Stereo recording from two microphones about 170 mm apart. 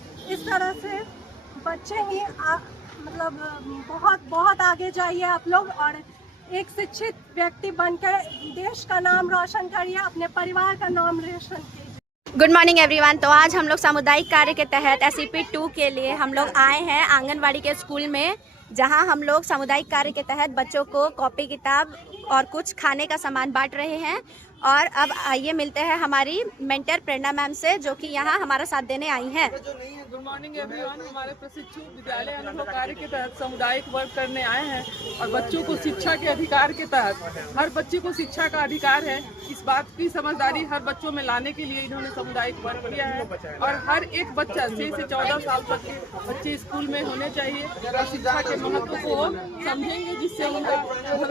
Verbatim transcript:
इस तरह से बच्चे ही आ, मतलब बहुत बहुत आगे जाइए आप लोग और एक शिक्षित व्यक्ति बनकर देश का नाम रोशन करिए, अपने परिवार का नाम रोशन कीजिए। Good morning everyone. तो आज हम लोग सामुदायिक कार्य के तहत एस ई पी टू के लिए हम लोग आए हैं आंगनवाड़ी के स्कूल में, जहां हम लोग सामुदायिक कार्य के तहत बच्चों को कॉपी किताब और कुछ खाने का सामान बांट रहे हैं। और अब आइए मिलते हैं हमारी मेंटर प्रेरणा मैम से, जो कि यहाँ हमारा साथ देने आई हैं। Good morning everyone. हमारे प्रशिक्षु विद्यालय अनुभव कार्य के तहत सामुदायिक वर्क करने आए हैं और बच्चों को शिक्षा के अधिकार के तहत हर बच्चे को शिक्षा का अधिकार है, इस बात की समझदारी हर बच्चों में लाने के लिए इन्होंने सामुदायिक वर्क किया है। और हर एक बच्चा छह से चौदह साल तक के बच्चे स्कूल में होने चाहिए और शिक्षा के महत्व को समझेंगे, जिससे उनका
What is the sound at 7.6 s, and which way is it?
Speech, 35° left (ahead or behind).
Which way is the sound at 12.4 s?
Centre (ahead or behind).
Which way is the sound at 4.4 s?
20° left (ahead or behind).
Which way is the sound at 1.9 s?
15° left (ahead or behind).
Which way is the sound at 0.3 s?
Centre (ahead or behind).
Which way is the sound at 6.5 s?
45° left (ahead or behind).